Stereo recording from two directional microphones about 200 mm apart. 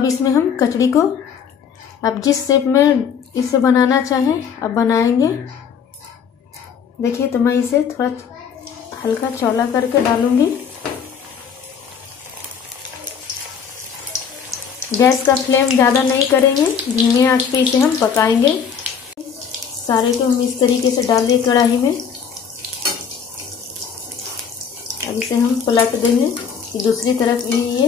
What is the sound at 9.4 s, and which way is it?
A woman's voice, 15° left (ahead or behind).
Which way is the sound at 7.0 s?
15° left (ahead or behind).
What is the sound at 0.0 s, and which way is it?
A woman's voice, 15° left (ahead or behind).